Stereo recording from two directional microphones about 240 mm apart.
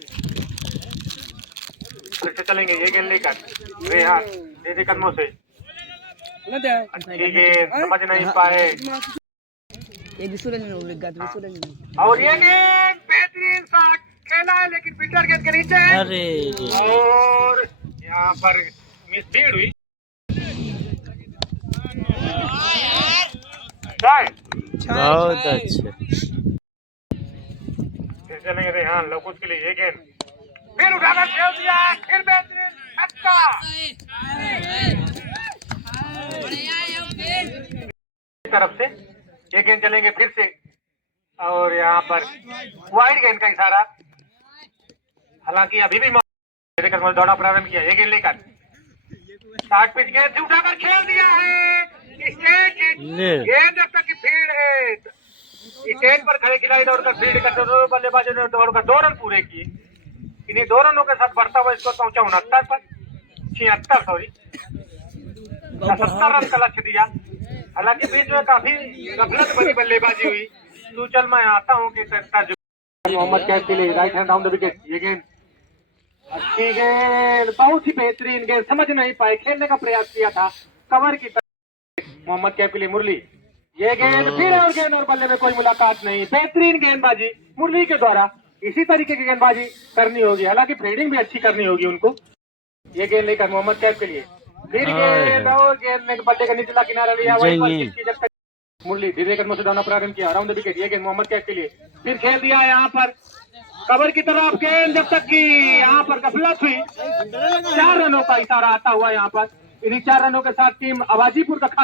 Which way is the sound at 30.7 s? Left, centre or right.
Centre.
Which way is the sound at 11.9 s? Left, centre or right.
Centre.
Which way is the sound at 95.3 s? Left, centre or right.
Right.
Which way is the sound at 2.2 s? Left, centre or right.
Right.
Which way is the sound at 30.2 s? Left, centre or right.
Centre.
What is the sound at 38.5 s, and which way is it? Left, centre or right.
Speech, centre.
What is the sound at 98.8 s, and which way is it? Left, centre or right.
Speech, right.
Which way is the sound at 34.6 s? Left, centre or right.
Right.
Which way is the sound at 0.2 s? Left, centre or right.
Right.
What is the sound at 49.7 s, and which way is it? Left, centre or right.
A man's voice, centre.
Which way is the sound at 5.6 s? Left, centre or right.
Right.